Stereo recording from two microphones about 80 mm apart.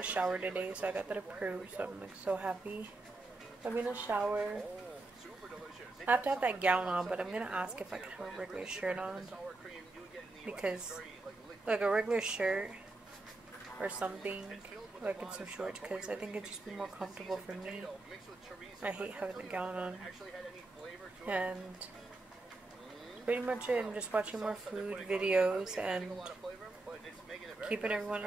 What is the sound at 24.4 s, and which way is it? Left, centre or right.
Speech, centre.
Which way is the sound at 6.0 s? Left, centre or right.
Right.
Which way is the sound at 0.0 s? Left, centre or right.
Centre.